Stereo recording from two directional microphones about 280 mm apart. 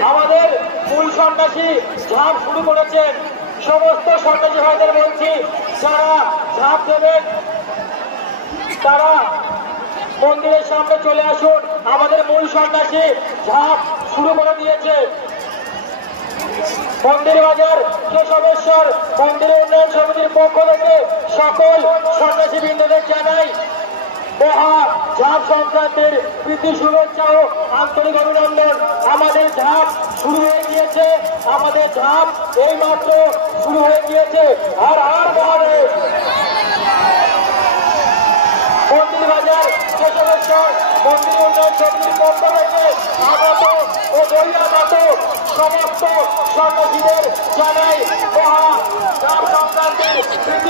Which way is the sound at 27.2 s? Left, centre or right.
Left.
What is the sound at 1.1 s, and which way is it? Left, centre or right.
A man's voice, left.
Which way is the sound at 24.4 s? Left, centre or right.
Left.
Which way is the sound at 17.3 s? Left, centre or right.
Left.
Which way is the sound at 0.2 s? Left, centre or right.
Left.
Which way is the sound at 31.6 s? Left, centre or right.
Left.